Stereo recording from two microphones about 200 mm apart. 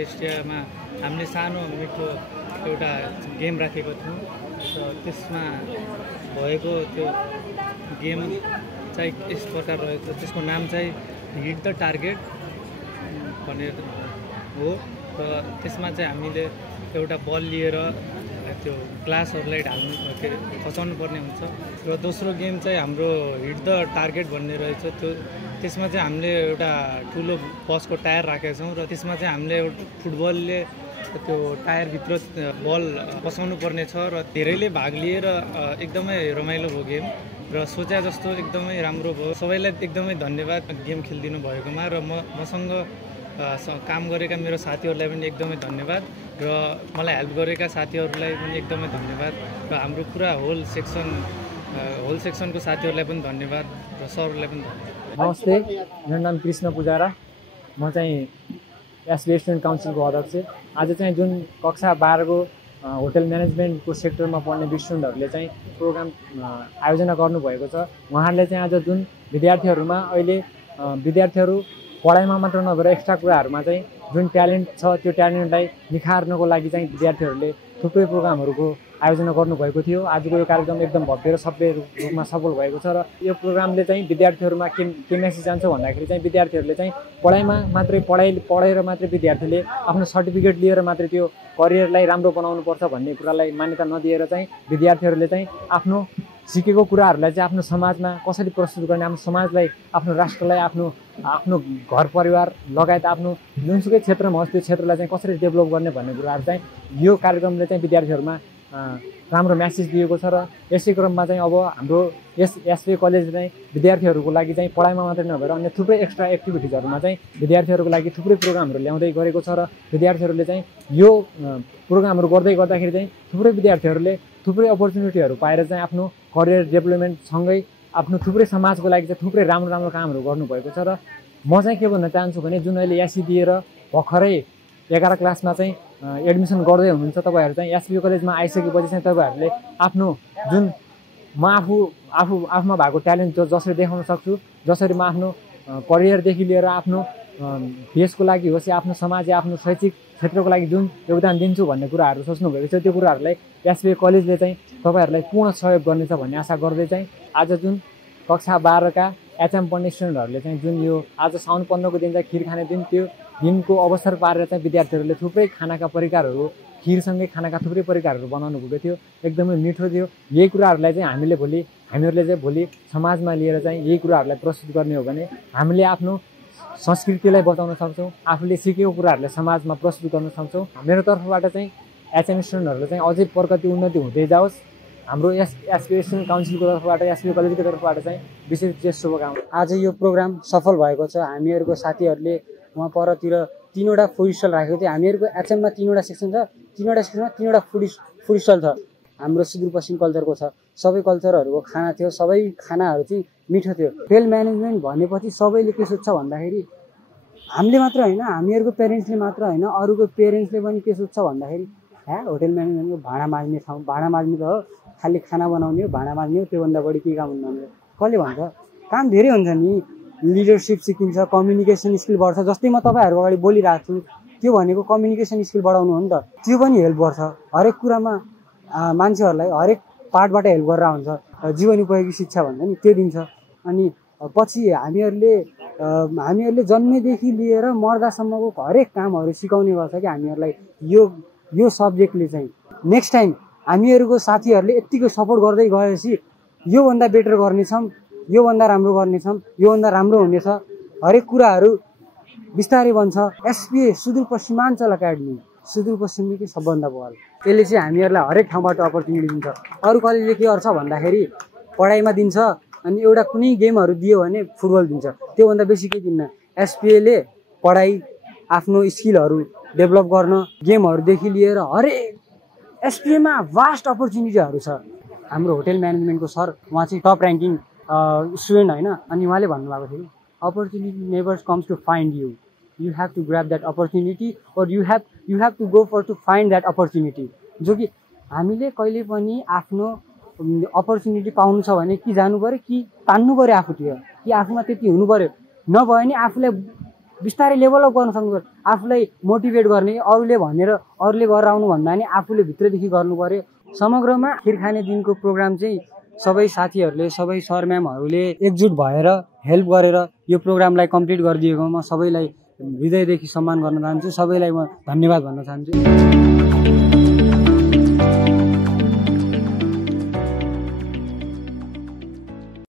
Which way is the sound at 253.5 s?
15° left (ahead or behind).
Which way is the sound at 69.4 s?
20° left (ahead or behind).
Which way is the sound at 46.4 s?
60° left (ahead or behind).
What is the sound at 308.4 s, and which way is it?
Speech, 15° right (ahead or behind).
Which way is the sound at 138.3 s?
25° left (ahead or behind).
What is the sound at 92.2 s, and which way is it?
Speech, 20° left (ahead or behind).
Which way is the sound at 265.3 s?
15° right (ahead or behind).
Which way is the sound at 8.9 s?
55° left (ahead or behind).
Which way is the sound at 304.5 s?
10° right (ahead or behind).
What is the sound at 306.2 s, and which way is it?
Speech, 5° left (ahead or behind).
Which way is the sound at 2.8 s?
55° left (ahead or behind).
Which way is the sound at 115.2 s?
25° left (ahead or behind).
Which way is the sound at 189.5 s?
Centre (ahead or behind).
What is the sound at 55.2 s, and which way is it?
Speech, 20° left (ahead or behind).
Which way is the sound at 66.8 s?
20° left (ahead or behind).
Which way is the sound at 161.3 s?
25° left (ahead or behind).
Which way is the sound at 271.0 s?
15° right (ahead or behind).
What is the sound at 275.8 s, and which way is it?
Speech, centre (ahead or behind).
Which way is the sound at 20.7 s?
55° left (ahead or behind).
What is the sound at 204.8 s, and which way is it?
Speech, 10° left (ahead or behind).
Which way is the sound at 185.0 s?
20° left (ahead or behind).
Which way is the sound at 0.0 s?
60° left (ahead or behind).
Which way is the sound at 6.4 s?
55° left (ahead or behind).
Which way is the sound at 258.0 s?
15° right (ahead or behind).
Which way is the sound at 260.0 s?
15° right (ahead or behind).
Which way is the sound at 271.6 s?
Centre (ahead or behind).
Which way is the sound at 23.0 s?
55° left (ahead or behind).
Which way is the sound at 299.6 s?
5° left (ahead or behind).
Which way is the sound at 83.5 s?
20° left (ahead or behind).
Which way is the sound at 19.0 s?
55° left (ahead or behind).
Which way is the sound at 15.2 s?
55° left (ahead or behind).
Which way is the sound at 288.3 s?
10° left (ahead or behind).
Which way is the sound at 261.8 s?
15° right (ahead or behind).